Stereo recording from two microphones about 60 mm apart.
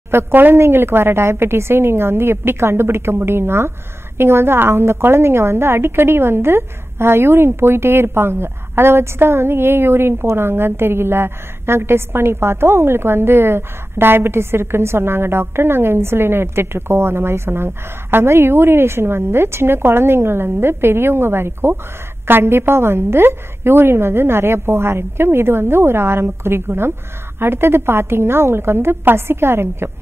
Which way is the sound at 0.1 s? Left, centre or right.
Right.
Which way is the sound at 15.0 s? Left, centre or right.
Right.